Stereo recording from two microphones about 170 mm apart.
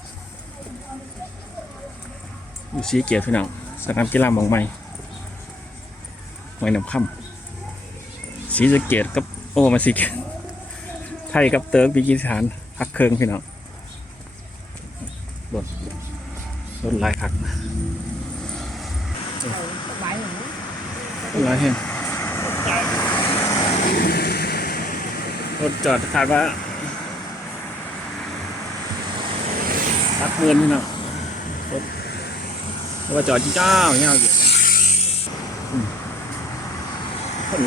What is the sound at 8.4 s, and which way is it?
Speech, 10° left (ahead or behind).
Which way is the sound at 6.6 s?
5° left (ahead or behind).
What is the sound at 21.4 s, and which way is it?
Speech, centre (ahead or behind).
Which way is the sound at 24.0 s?
65° left (ahead or behind).